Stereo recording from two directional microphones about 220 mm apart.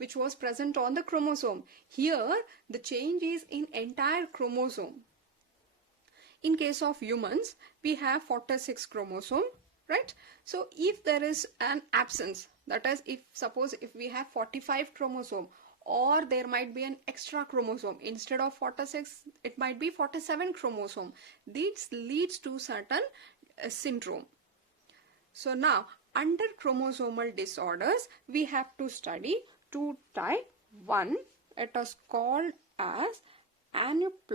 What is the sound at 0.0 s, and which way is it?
A woman's voice, 45° right (ahead or behind).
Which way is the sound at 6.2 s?
50° right (ahead or behind).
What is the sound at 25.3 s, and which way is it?
Speech, 50° right (ahead or behind).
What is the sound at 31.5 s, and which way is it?
Speech, 30° right (ahead or behind).